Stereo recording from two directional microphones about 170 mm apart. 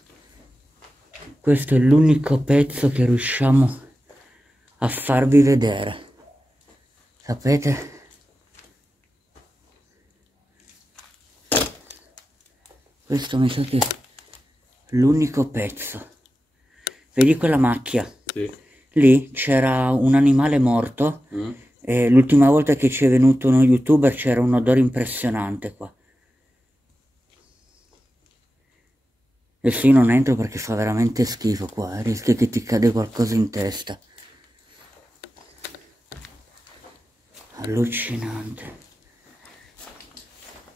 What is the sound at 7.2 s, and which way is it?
Speech, 20° right (ahead or behind).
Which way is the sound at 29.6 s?
10° right (ahead or behind).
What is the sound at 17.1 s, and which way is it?
Speech, 5° right (ahead or behind).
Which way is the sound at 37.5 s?
15° right (ahead or behind).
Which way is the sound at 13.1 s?
25° right (ahead or behind).